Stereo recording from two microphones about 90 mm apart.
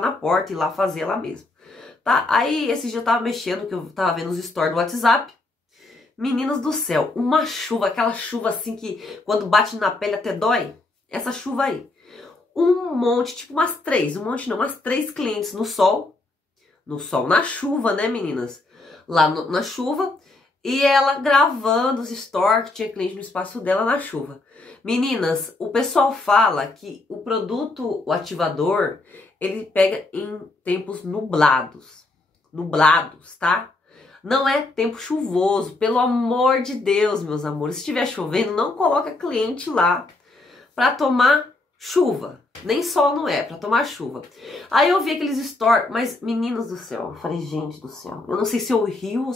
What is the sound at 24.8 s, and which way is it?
Speech, 5° left (ahead or behind).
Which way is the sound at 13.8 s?
15° left (ahead or behind).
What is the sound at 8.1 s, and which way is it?
Speech, 15° left (ahead or behind).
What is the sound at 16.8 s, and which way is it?
Speech, 5° left (ahead or behind).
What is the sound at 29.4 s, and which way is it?
Speech, 20° left (ahead or behind).